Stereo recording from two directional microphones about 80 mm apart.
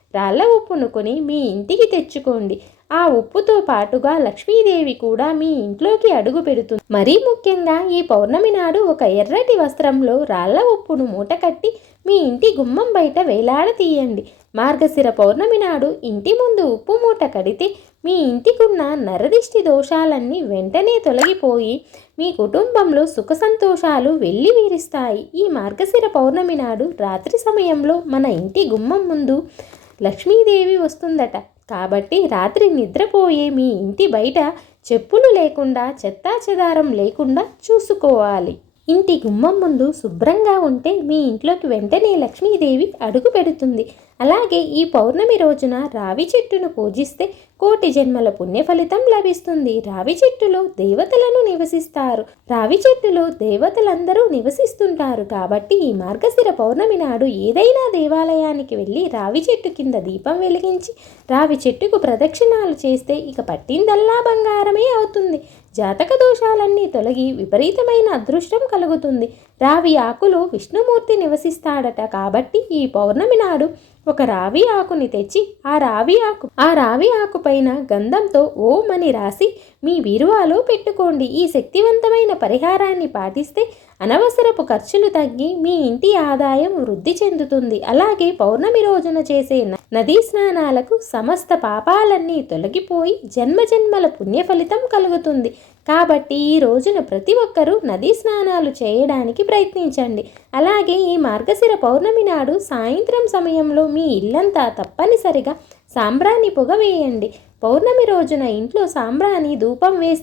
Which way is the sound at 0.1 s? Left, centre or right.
Left.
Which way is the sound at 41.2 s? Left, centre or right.
Centre.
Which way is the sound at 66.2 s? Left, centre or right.
Left.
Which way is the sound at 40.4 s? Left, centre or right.
Left.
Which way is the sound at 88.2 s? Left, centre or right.
Left.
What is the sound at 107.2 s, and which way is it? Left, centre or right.
A woman's voice, left.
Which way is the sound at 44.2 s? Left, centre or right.
Left.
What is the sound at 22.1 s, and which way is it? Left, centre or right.
A woman's voice, left.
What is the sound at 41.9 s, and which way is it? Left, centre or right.
A woman's voice, left.